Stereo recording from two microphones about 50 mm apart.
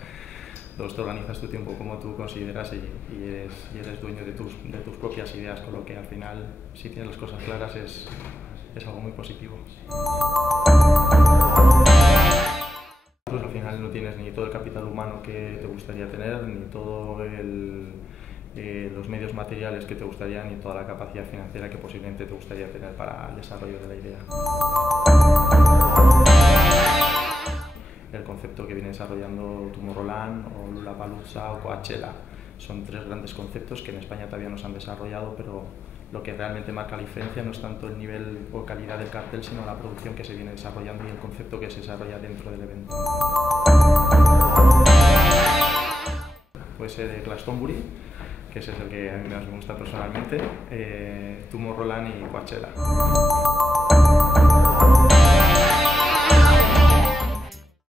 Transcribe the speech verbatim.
Te organizas tu tiempo como tú consideras y, y, eres, y eres dueño de tus, de tus propias ideas, con lo que al final, si tienes las cosas claras, es, es algo muy positivo. Pues al final no tienes ni todo el capital humano que te gustaría tener, ni todos eh, los medios materiales que te gustaría, ni toda la capacidad financiera que posiblemente te gustaría tener para el desarrollo de la idea. El concepto que viene desarrollando Tomorrowland o Lollapalooza o Coachella son tres grandes conceptos que en España todavía no se han desarrollado, pero lo que realmente marca la diferencia no es tanto el nivel o calidad del cartel, sino la producción que se viene desarrollando y el concepto que se desarrolla dentro del evento. Puede ser Glastonbury, que ese es el que a mí más me gusta personalmente, eh, Tomorrowland y Coachella.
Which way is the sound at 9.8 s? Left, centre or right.
Centre.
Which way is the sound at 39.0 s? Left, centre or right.
Centre.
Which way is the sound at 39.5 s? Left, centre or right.
Left.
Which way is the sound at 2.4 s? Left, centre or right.
Centre.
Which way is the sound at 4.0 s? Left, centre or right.
Centre.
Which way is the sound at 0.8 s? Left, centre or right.
Centre.